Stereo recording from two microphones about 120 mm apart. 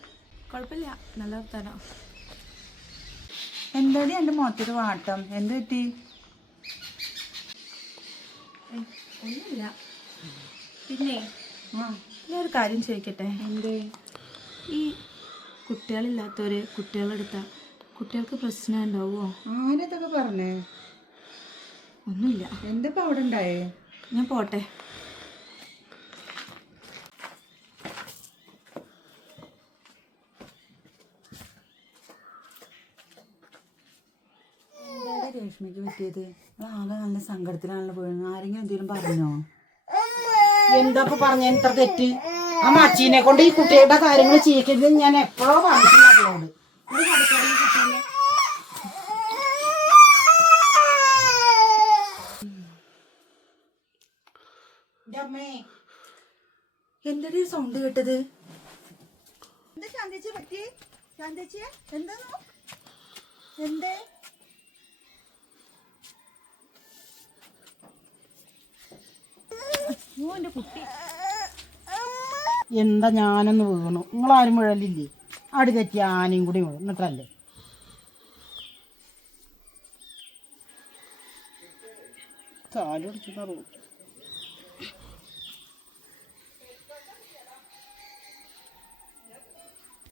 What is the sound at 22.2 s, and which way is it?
Speech, 5° left (ahead or behind).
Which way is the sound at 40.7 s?
5° right (ahead or behind).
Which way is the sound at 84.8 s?
Centre (ahead or behind).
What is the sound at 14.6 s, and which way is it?
Speech, 5° left (ahead or behind).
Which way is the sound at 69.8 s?
15° left (ahead or behind).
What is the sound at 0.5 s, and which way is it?
Speech, 15° left (ahead or behind).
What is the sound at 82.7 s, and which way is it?
Speech, centre (ahead or behind).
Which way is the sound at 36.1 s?
30° left (ahead or behind).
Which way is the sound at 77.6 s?
Centre (ahead or behind).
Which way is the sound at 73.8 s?
15° left (ahead or behind).